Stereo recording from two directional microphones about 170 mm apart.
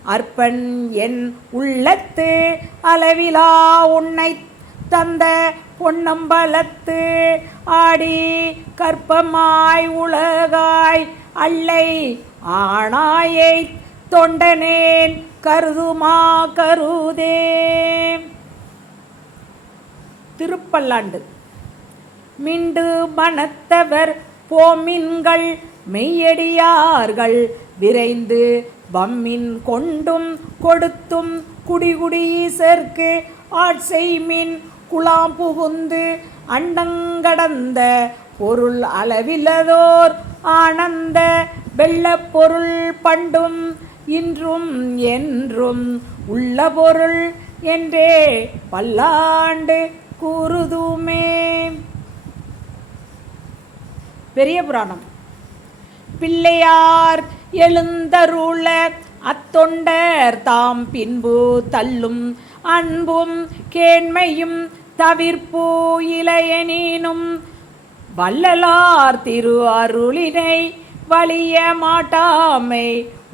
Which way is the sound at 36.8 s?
10° right (ahead or behind).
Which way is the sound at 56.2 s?
5° right (ahead or behind).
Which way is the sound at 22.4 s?
10° right (ahead or behind).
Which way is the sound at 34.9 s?
20° right (ahead or behind).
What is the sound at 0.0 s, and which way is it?
A woman's voice, 15° right (ahead or behind).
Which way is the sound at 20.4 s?
10° right (ahead or behind).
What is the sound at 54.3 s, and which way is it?
A woman's voice, centre (ahead or behind).